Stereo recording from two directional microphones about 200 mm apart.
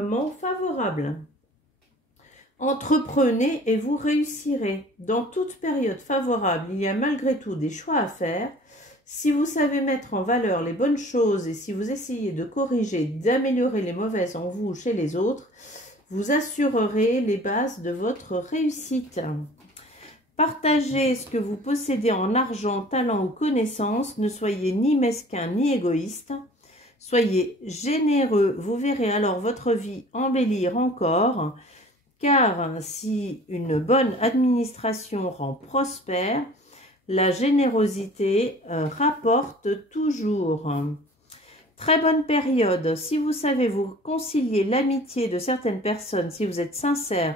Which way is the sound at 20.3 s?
30° left (ahead or behind).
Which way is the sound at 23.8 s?
35° left (ahead or behind).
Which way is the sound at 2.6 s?
40° left (ahead or behind).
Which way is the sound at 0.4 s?
40° left (ahead or behind).